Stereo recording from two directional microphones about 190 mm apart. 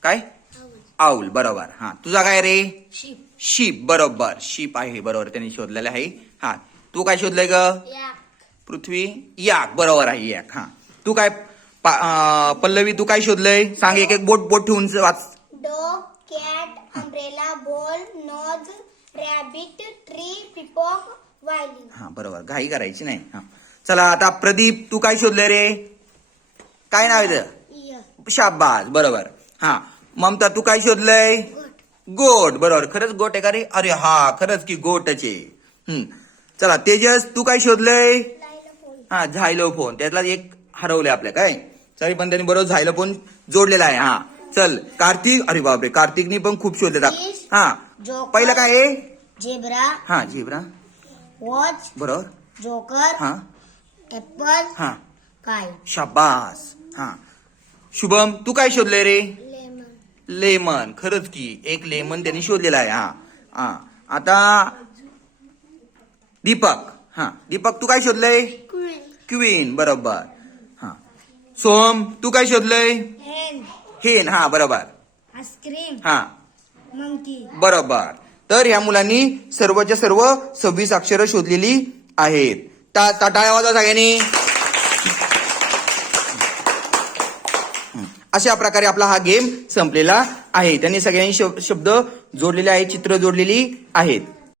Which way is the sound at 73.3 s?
35° left (ahead or behind).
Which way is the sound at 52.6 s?
35° left (ahead or behind).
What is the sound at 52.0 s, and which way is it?
A man's voice, 15° left (ahead or behind).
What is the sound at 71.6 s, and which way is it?
A man's voice, 10° left (ahead or behind).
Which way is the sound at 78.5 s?
5° right (ahead or behind).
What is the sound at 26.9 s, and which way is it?
A man's voice, 15° left (ahead or behind).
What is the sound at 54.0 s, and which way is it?
A child's voice, 45° left (ahead or behind).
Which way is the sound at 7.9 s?
20° left (ahead or behind).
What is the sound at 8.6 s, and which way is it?
A man's voice, 5° left (ahead or behind).